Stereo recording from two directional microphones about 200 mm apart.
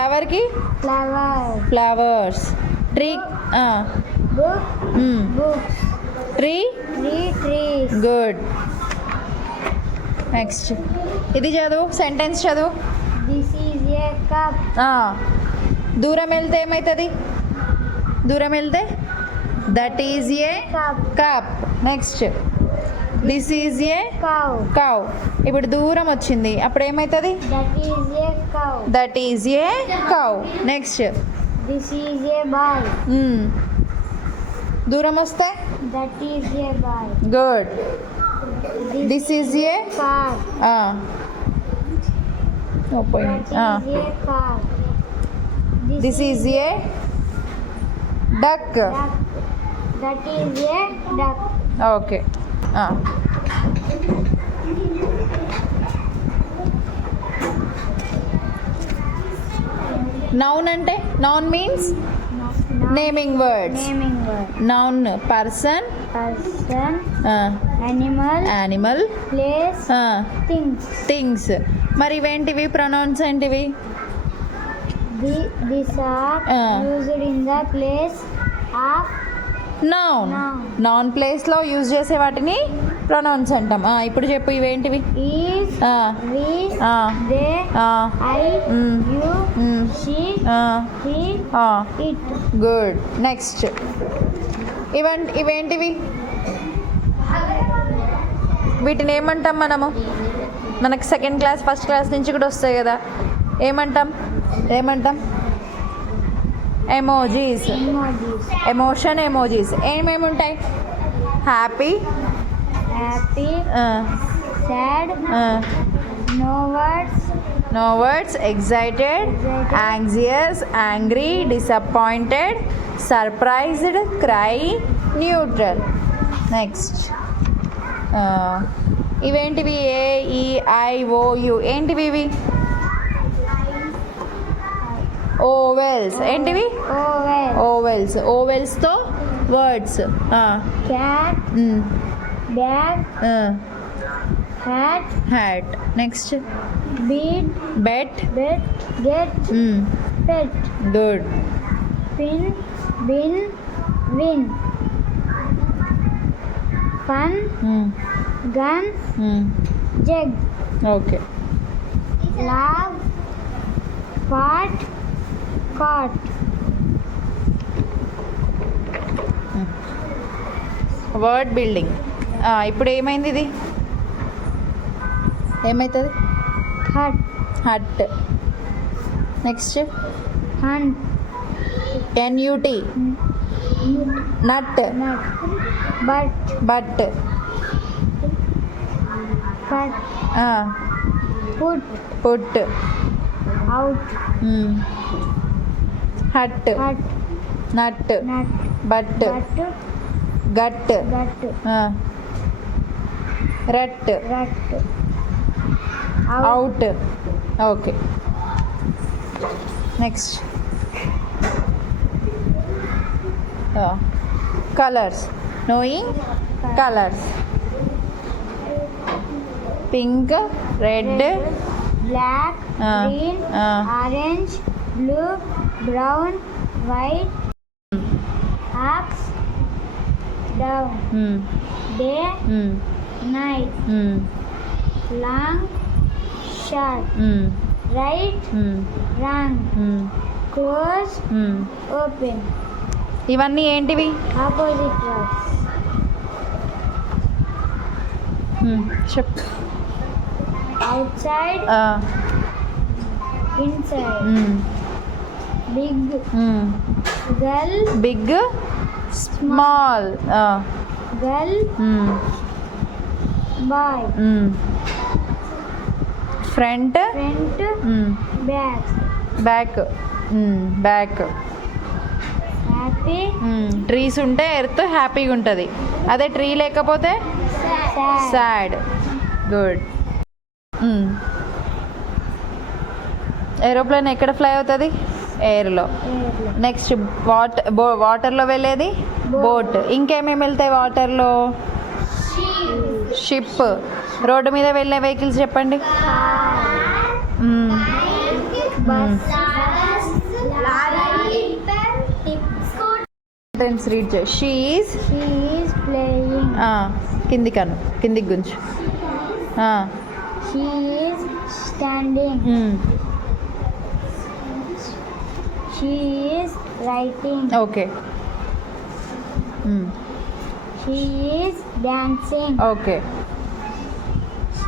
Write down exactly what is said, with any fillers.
ఫ్లవర్కి flowers. Tree tree good. Next ఇది చదువు, sentence చదువు. దూరం వెళ్తే ఏమవుతుంది? దూరం వెళ్తే that is a cup. Next this is a cow. ఇప్పుడు దూరం వచ్చింది, అప్పుడు ఏమవుతుంది? That is a cow. Next this is a ball. దూరం వస్తే that is a ball. Good. This is a car. This is a duck. That is a duck. Okay. Noun అంటే noun means naming words. Noun person, animal, animal, place, things, things. మరి ఇవేంటివి? Pronounce ఏంటివి? These are used in the place of noun. Noun place లో use చేసే వాటిని pronounce అంటాం. ఇప్పుడు చెప్పు ఇవేంటివి? Is, we, they, I, you, she, he, it. Good. Next ఇవంటి ఇవేంటివి? వీటిని ఏమంటాం మనము? మనకు సెకండ్ క్లాస్ ఫస్ట్ క్లాస్ నుంచి కూడా వస్తాయి కదా. ఏమంటాం? ఏమంటాం? ఎమోజీస్. ఎమోషన్ ఎమోజీస్ ఏమేమి ఉంటాయి? Happy, happy, sad, no words, no words, excited, anxious, angry, disappointed, surprised, cry, neutral. Next ఇవేంటివి? ఏ, ఈ, ఐ, ఓ, యు. ఏంటివి ఇవి? ఓవెల్స్. ఏంటివి? Vowels. ఓవెల్స్తో words. Cat, bag, hat, hat. Next beat, bet, bet, get, పెట్. Good. Pin, bin, win. Fun, gun, jug. Okay. లావ్, pot, cart. Word building. ఇప్పుడు ఏమైంది? ఇది ఏమవుతుంది? Hot. Hot. Next hunt. ఎన్యూటీ. Nut. But. But. Put. Put. Out. Hot. Hot. Nut. Nut. But. Gut. Gut. Rut. Rut. Out. Okay. Next colours. Knowing colours. Pink, red, black, green, orange, blue, brown, white, apps, down, day, night, long, short, right, wrong, close, open. ఇవన్నీ ఏంటివి? Opposite words. చెప్పు. outside, uh. inside, mm. big, mm. girl, big, small, uh. girl, mm. boy, mm. front, front, mm. back, back, mm. back. happy, mm. trees unte earth happy ga untadi, ade tree lekapothe sad, sad. good. Aeroplane ఎక్కడ fly అవుతుంది? ఎయిర్లో. Next water వాటర్లో వెళ్ళేది boat. ఇంకేమేమి వెళ్తాయి వాటర్లో? Ship. Road మీద వెళ్ళే vehicles చెప్పండి. రీడ్ చేయి. She is playing. కింది కను కిందికి గుంచు. She is standing. Mm. She is writing. Okay. Mm. She is dancing. Okay.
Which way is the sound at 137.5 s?
15° left (ahead or behind).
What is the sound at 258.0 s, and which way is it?
Speech, 5° left (ahead or behind).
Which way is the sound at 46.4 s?
15° left (ahead or behind).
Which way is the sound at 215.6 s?
35° left (ahead or behind).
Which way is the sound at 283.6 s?
5° right (ahead or behind).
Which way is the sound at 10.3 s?
35° left (ahead or behind).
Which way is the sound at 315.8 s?
10° right (ahead or behind).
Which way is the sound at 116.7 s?
5° right (ahead or behind).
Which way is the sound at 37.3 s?
10° left (ahead or behind).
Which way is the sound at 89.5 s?
15° left (ahead or behind).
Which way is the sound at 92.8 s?
15° left (ahead or behind).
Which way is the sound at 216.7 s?
15° right (ahead or behind).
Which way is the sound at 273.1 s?
Centre (ahead or behind).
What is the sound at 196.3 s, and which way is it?
A woman's voice, 15° left (ahead or behind).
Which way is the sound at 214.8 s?
15° left (ahead or behind).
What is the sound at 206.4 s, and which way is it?
A woman's voice, 15° left (ahead or behind).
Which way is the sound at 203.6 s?
15° left (ahead or behind).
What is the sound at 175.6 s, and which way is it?
A woman's voice, 20° left (ahead or behind).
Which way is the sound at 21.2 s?
30° left (ahead or behind).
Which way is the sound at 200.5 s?
15° left (ahead or behind).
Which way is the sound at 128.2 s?
20° left (ahead or behind).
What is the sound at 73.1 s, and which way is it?
A woman's voice, 30° left (ahead or behind).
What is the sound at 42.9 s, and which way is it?
A woman's voice, 30° left (ahead or behind).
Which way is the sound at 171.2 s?
5° left (ahead or behind).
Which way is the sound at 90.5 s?
10° left (ahead or behind).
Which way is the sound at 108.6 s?
10° left (ahead or behind).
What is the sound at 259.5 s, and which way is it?
Speech, 10° left (ahead or behind).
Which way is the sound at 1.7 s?
30° left (ahead or behind).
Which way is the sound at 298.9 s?
10° left (ahead or behind).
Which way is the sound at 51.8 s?
5° left (ahead or behind).